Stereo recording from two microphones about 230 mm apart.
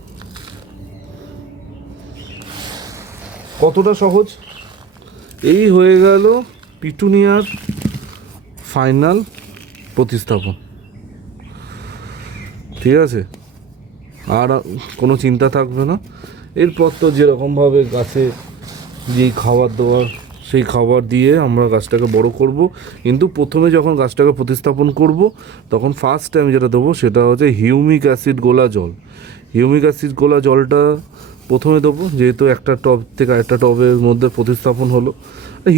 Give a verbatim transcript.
কতটা সহজ! এই হয়ে গেল পিটুনিয়ার ফাইনাল প্রতিস্থাপন। ঠিক আছে, আর কোনো চিন্তা থাকবে না। এরপর তো যেরকমভাবে গাছে যেই খাবার দেওয়ার সেই খাবার দিয়ে আমরা গাছটাকে বড় করব। কিন্তু প্রথমে যখন গাছটাকে প্রতিস্থাপন করব তখন ফার্স্ট টাইম যেটা দেবো সেটা হচ্ছে হিউমিক অ্যাসিড গোলা জল। হিউমিক অ্যাসিড গোলা জলটা প্রথমে দেবো, যেহেতু একটা টব থেকে একটা টবের মধ্যে প্রতিস্থাপন হলো।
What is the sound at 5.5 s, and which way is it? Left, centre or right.
Speech, right.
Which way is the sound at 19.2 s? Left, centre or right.
Right.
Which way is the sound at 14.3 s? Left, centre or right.
Right.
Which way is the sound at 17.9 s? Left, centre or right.
Right.